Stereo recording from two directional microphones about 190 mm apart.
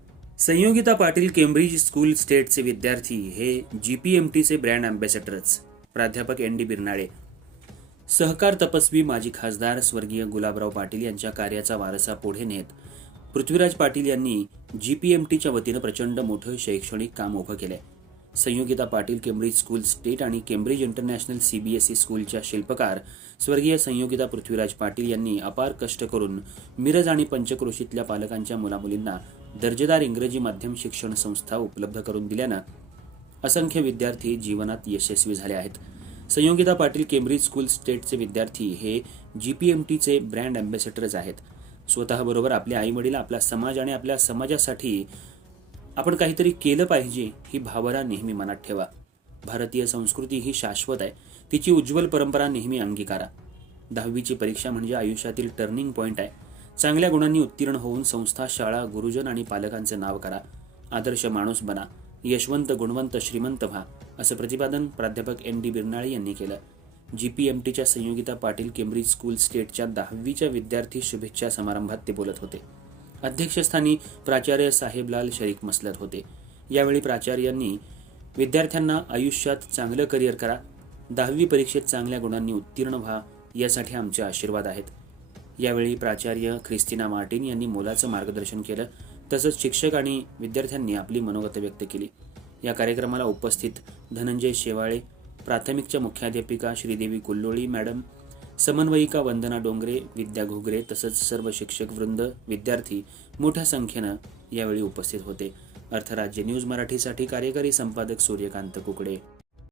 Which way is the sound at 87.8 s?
40° right (ahead or behind).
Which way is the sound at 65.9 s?
40° right (ahead or behind).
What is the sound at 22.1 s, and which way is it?
Speech, 40° right (ahead or behind).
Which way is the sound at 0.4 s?
50° right (ahead or behind).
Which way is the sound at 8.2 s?
40° right (ahead or behind).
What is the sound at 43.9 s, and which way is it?
Speech, 40° right (ahead or behind).